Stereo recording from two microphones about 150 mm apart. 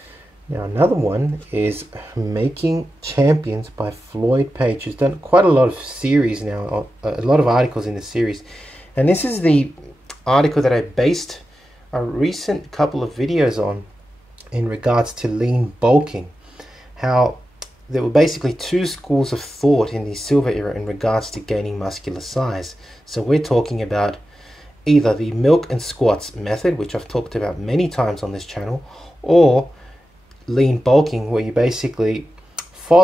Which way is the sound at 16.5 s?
Centre (ahead or behind).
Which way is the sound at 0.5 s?
15° right (ahead or behind).